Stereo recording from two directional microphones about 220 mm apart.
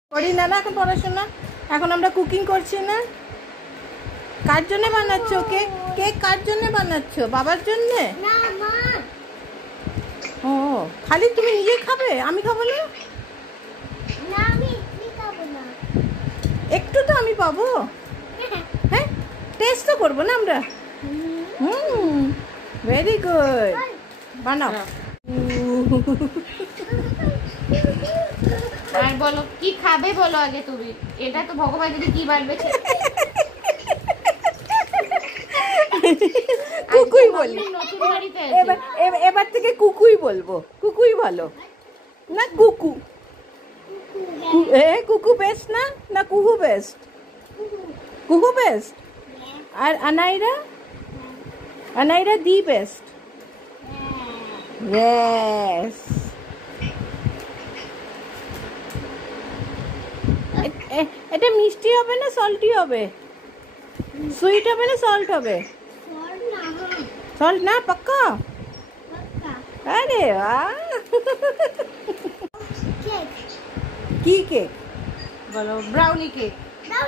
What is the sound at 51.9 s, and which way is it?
Speech, 10° left (ahead or behind).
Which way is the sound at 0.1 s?
10° left (ahead or behind).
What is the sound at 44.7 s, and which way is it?
A woman's voice, 5° left (ahead or behind).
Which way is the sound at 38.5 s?
10° left (ahead or behind).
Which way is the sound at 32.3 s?
15° left (ahead or behind).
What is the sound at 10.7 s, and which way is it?
A woman's voice, centre (ahead or behind).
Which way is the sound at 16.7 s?
5° left (ahead or behind).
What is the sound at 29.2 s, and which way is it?
Speech, 25° left (ahead or behind).